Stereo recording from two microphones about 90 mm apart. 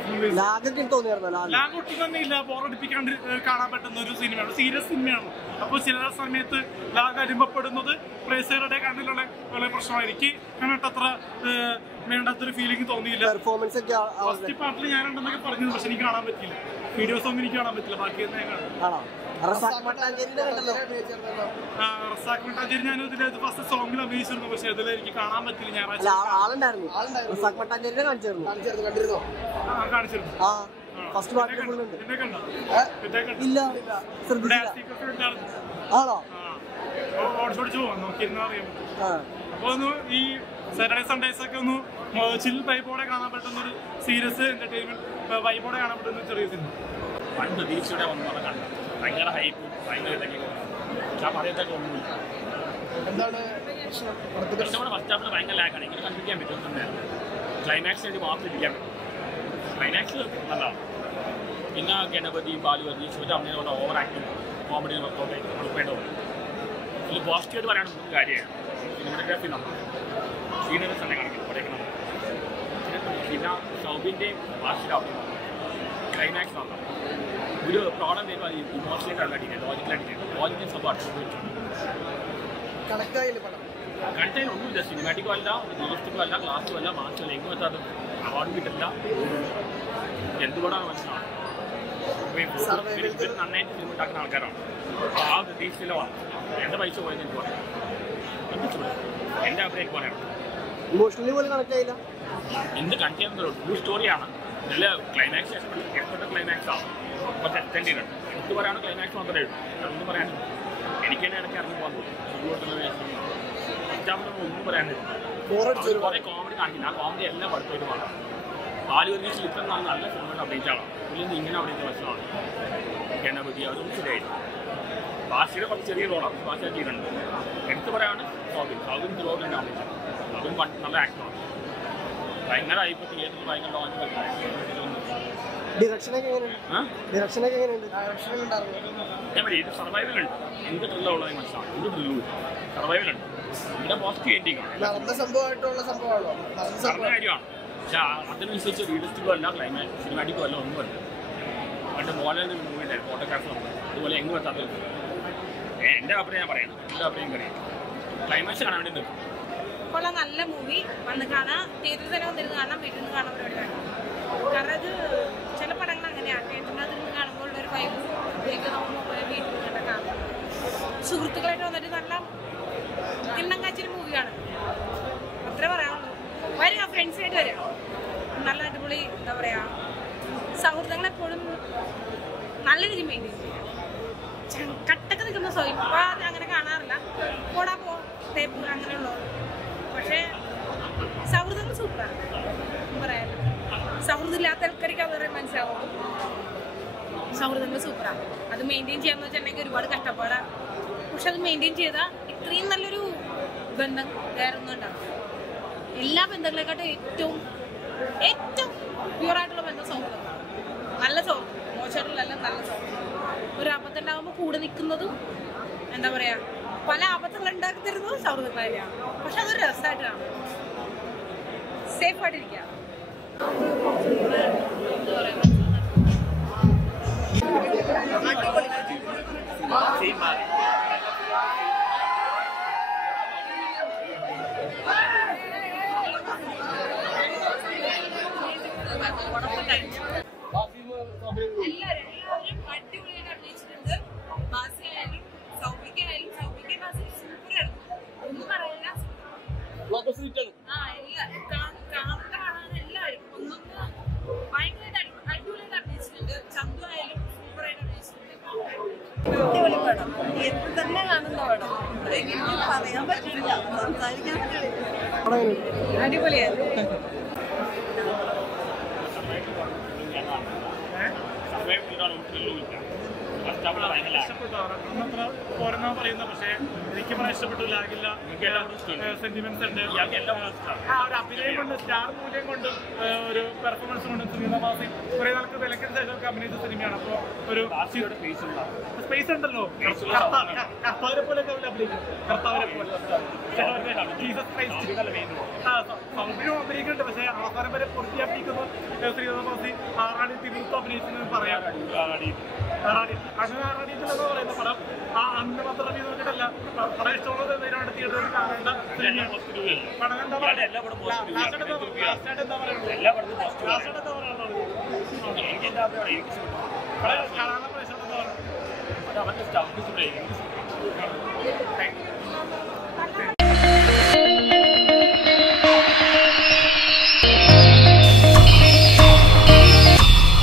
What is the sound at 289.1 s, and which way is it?
Speech, 10° right (ahead or behind).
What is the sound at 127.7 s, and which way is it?
Speech, 10° right (ahead or behind).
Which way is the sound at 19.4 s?
75° right (ahead or behind).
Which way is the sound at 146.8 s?
5° right (ahead or behind).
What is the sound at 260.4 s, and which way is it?
Music, 5° right (ahead or behind).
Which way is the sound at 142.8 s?
5° right (ahead or behind).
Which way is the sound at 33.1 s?
10° right (ahead or behind).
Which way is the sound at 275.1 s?
10° right (ahead or behind).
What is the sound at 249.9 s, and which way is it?
Music, 90° right.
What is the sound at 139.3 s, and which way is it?
A man's voice, 5° right (ahead or behind).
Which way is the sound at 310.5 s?
5° left (ahead or behind).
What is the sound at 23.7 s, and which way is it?
Speech, 5° right (ahead or behind).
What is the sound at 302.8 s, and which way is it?
Speech, 10° right (ahead or behind).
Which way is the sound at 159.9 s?
5° left (ahead or behind).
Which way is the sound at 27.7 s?
90° right.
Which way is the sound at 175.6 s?
5° left (ahead or behind).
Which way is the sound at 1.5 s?
Centre (ahead or behind).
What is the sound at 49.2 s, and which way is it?
Speech, 5° right (ahead or behind).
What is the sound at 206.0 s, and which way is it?
A woman's voice, centre (ahead or behind).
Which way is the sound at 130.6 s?
5° right (ahead or behind).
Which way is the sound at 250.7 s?
Centre (ahead or behind).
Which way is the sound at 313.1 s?
Centre (ahead or behind).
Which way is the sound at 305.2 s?
10° right (ahead or behind).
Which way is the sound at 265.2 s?
10° left (ahead or behind).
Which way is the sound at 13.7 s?
90° right.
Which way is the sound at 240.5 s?
45° right (ahead or behind).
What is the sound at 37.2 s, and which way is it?
Speech, 10° right (ahead or behind).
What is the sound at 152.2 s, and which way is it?
A woman's voice, 5° right (ahead or behind).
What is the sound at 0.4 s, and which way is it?
Speech, 90° right.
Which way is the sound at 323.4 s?
Centre (ahead or behind).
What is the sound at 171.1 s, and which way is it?
A woman's voice, centre (ahead or behind).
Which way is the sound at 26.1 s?
90° right.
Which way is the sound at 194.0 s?
Centre (ahead or behind).